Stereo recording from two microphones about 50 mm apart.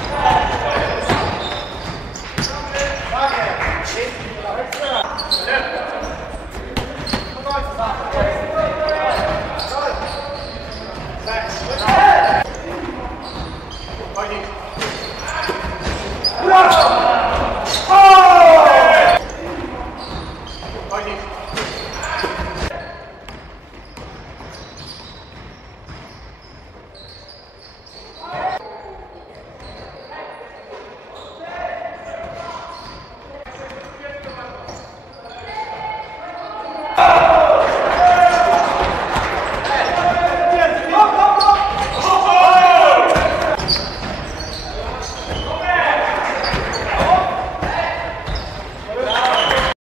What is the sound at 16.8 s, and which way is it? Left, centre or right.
Basketball bounce, centre.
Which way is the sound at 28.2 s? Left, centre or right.
Right.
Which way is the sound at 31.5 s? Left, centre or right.
Right.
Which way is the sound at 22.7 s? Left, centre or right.
Right.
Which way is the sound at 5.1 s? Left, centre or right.
Centre.